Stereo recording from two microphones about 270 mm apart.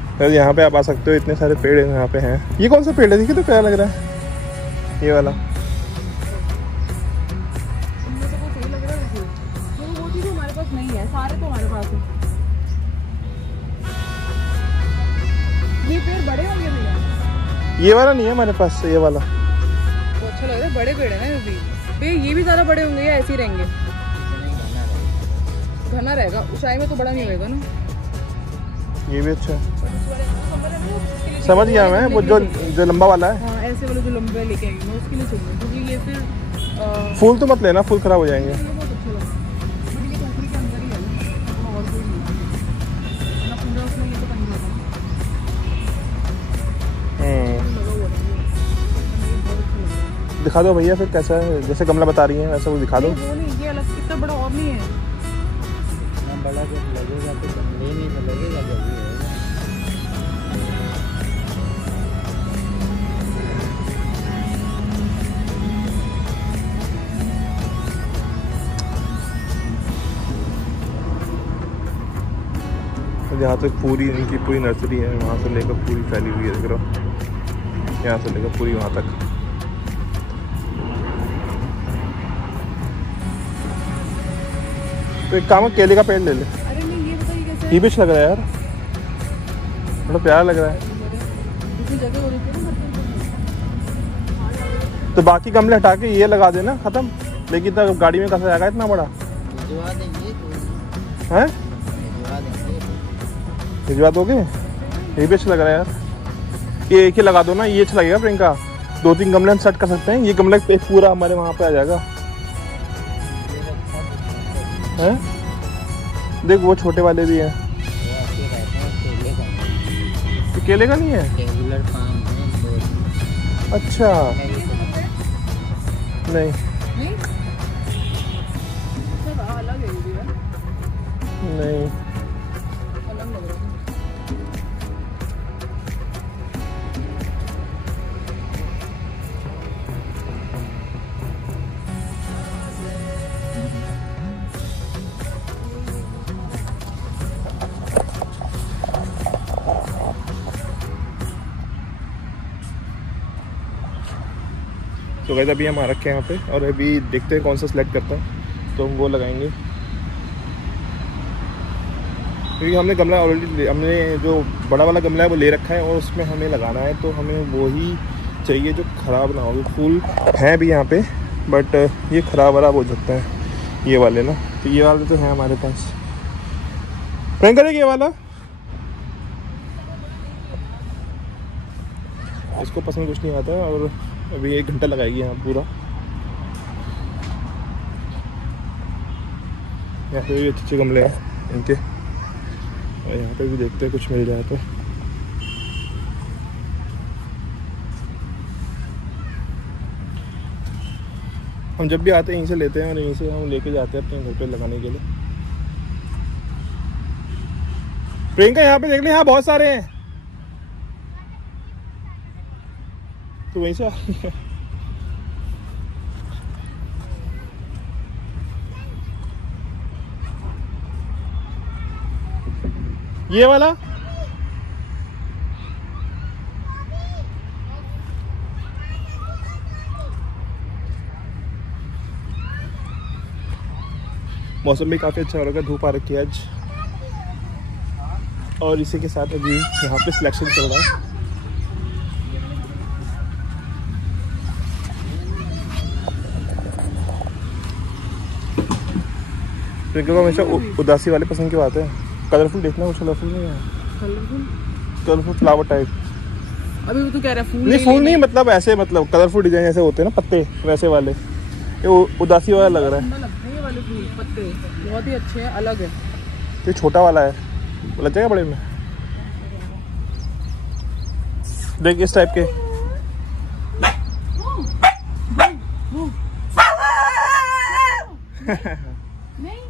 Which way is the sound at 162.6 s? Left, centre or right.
Centre.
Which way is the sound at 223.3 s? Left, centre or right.
Right.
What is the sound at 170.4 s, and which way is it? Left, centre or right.
A man's voice, centre.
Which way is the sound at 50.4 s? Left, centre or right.
Centre.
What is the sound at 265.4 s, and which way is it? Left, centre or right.
Speech, centre.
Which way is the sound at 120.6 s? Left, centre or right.
Centre.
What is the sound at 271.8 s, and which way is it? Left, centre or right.
Speech, centre.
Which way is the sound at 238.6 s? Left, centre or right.
Centre.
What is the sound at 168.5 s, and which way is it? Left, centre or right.
Speech, centre.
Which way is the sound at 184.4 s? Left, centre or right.
Centre.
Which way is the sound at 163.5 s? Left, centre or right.
Centre.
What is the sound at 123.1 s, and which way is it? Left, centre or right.
Music, centre.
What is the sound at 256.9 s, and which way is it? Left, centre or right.
Speech, centre.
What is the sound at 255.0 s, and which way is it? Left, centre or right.
Speech, centre.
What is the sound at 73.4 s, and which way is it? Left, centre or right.
Speech, centre.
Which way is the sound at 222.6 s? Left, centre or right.
Right.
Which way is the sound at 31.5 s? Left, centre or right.
Centre.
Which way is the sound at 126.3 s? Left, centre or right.
Centre.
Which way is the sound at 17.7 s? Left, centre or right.
Centre.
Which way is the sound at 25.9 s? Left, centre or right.
Right.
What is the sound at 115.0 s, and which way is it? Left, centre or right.
Speech, centre.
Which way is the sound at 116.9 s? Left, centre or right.
Centre.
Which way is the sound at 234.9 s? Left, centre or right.
Right.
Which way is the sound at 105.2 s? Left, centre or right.
Centre.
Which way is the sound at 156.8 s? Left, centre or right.
Centre.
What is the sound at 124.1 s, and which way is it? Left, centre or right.
Speech, centre.